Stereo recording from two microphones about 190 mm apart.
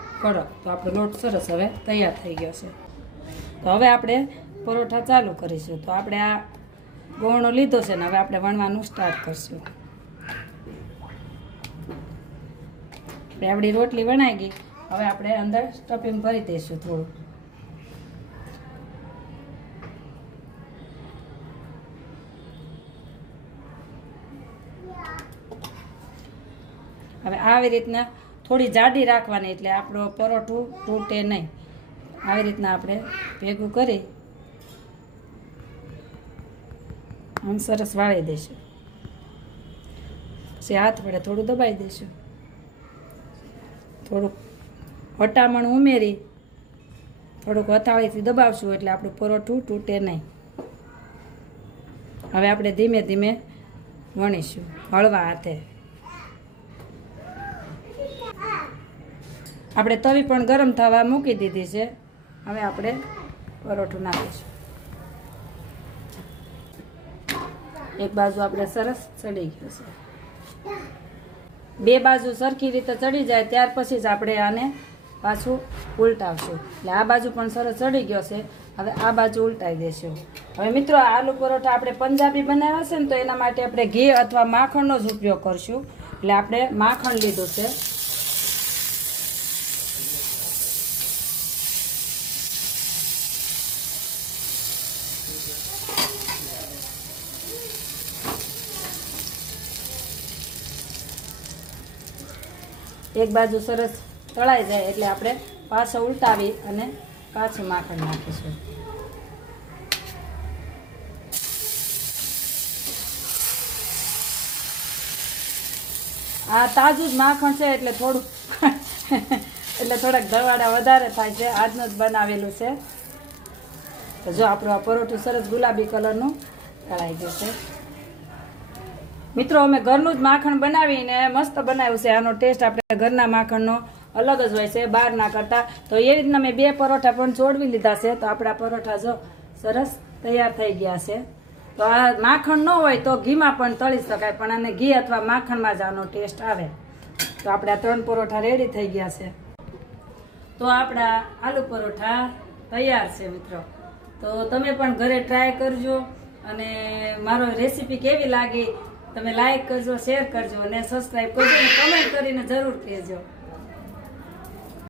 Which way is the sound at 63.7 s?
15° right (ahead or behind).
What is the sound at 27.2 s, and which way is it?
Speech, 55° right (ahead or behind).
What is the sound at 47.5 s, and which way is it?
A woman's voice, 55° right (ahead or behind).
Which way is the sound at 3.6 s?
55° right (ahead or behind).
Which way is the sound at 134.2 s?
20° right (ahead or behind).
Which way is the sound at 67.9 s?
15° right (ahead or behind).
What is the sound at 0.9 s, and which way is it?
A woman's voice, 60° right (ahead or behind).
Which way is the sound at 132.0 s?
40° right (ahead or behind).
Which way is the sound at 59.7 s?
55° right (ahead or behind).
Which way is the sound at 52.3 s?
60° right (ahead or behind).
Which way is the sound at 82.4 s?
20° right (ahead or behind).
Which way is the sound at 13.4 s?
50° right (ahead or behind).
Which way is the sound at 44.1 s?
50° right (ahead or behind).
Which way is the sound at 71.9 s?
25° right (ahead or behind).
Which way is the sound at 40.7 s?
45° right (ahead or behind).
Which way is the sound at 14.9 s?
60° right (ahead or behind).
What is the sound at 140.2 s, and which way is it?
A woman's voice, 20° right (ahead or behind).